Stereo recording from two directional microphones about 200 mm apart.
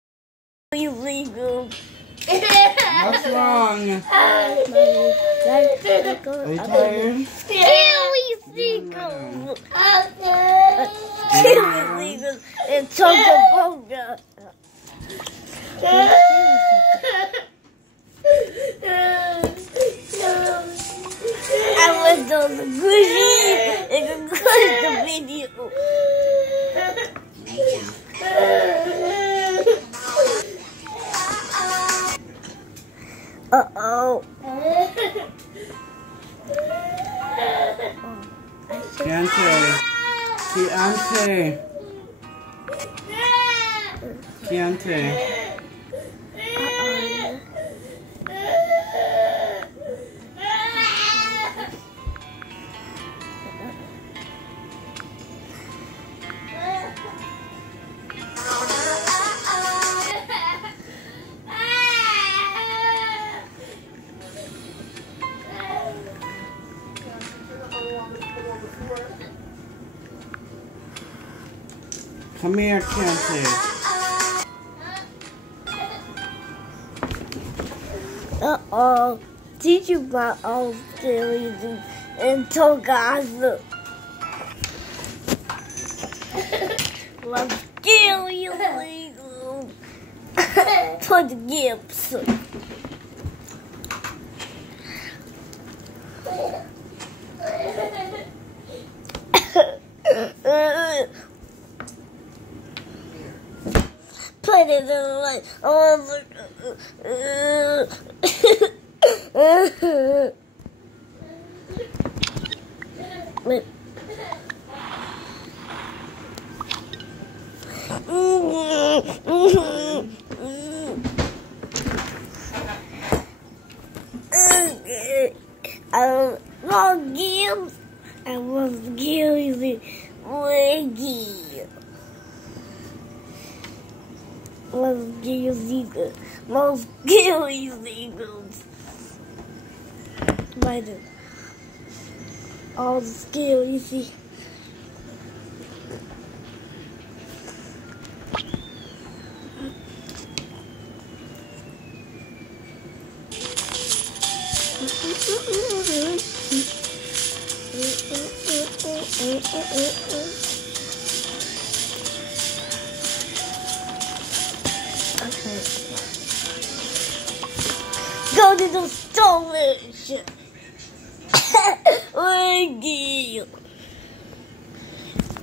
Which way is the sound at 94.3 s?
Centre (ahead or behind).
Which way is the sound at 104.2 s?
25° left (ahead or behind).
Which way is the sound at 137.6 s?
5° left (ahead or behind).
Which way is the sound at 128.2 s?
Centre (ahead or behind).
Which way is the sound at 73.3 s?
Centre (ahead or behind).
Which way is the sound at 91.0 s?
5° left (ahead or behind).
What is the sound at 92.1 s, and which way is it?
Speech, 15° left (ahead or behind).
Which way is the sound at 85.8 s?
Centre (ahead or behind).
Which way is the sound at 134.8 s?
Centre (ahead or behind).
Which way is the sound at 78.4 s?
Centre (ahead or behind).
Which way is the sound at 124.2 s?
10° right (ahead or behind).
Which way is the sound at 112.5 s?
Centre (ahead or behind).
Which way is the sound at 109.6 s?
20° left (ahead or behind).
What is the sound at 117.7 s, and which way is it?
Babbling, 25° left (ahead or behind).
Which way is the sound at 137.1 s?
10° left (ahead or behind).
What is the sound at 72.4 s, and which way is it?
Speech, 40° right (ahead or behind).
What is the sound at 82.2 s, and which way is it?
A child's voice, 5° left (ahead or behind).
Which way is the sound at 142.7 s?
15° left (ahead or behind).